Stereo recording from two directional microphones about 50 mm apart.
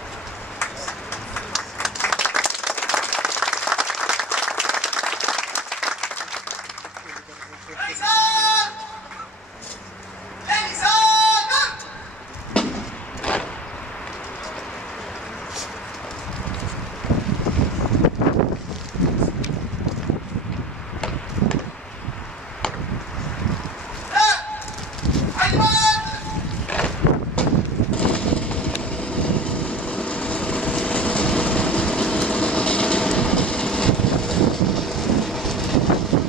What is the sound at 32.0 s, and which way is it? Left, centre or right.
Train, left.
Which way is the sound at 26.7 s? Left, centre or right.
Left.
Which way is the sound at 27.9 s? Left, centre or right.
Left.